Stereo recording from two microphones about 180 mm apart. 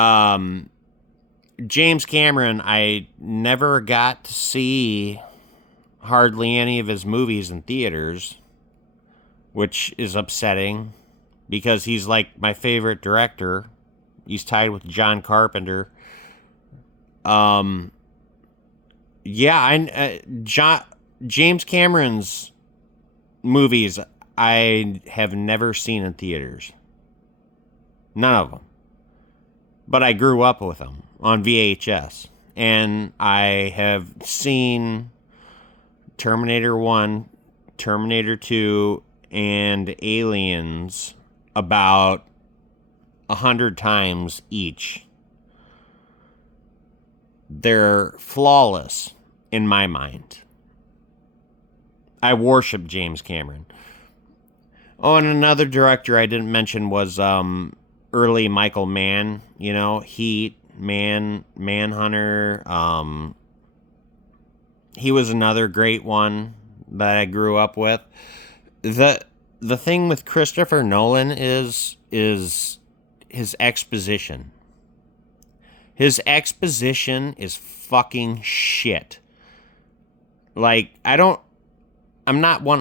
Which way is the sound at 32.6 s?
40° left (ahead or behind).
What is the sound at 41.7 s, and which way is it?
Speech, 50° left (ahead or behind).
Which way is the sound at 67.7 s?
65° left (ahead or behind).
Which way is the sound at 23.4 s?
50° left (ahead or behind).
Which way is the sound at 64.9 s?
50° left (ahead or behind).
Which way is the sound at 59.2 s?
65° left (ahead or behind).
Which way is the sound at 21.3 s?
50° left (ahead or behind).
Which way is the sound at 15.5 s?
30° left (ahead or behind).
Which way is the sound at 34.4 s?
45° left (ahead or behind).